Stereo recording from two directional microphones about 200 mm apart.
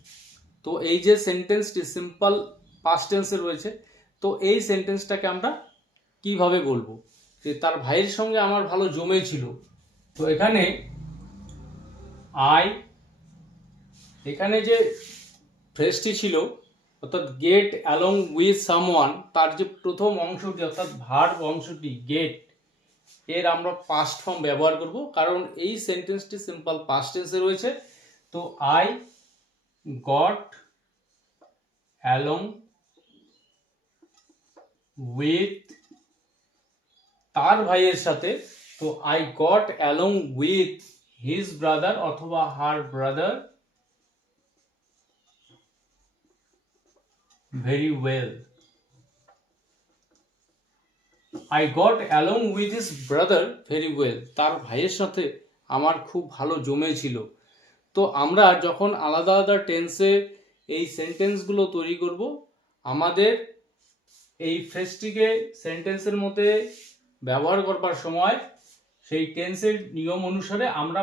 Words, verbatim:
তো এই যে সেন্টেন্সটি সিম্পল পাস্ট টেন্সে রয়েছে, তো এই সেন্টেন্সটাকে আমরা কিভাবে বলবো যে তার ভাইয়ের সঙ্গে আমার ভালো জমেছিল। তো এখানে আই, এখানে যে ফ্রেজটি ছিল অর্থাৎ গেট অ্যালং উইথ সামওয়ান, তার যে প্রথম অংশটি অর্থাৎ ভার্ব অংশটি গেট, এর আমরা পাস্ট ফর্ম ব্যবহার করব, কারণ এই সেন্টেন্সটি সিম্পল পাস্ট টেন্সে রয়েছে। তো আই গট অ্যালং উইথ, তার ভাইয়ের সাথে, তো I got along with his brother অথবা her brother very well. I got along with his brother very well. তার ভাইয়ের সাথে আমার খুব ভালো জমেছিল। তো আমরা যখন আলাদা আলাদা টেন্সে এই সেন্টেন্সগুলো তৈরি করব, আমাদের এই ফ্রেজটিকে সেন্টেন্সের মধ্যে ব্যবহার করবার সময় সেই টেন্সের নিয়ম অনুসারে আমরা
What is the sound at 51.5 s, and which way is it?
Speech, centre (ahead or behind).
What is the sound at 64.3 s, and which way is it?
Speech, 5° left (ahead or behind).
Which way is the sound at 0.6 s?
20° left (ahead or behind).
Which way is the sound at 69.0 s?
5° left (ahead or behind).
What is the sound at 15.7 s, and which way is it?
Speech, 25° left (ahead or behind).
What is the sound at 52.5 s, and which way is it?
Speech, 15° left (ahead or behind).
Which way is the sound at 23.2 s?
5° left (ahead or behind).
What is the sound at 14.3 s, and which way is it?
Speech, 15° left (ahead or behind).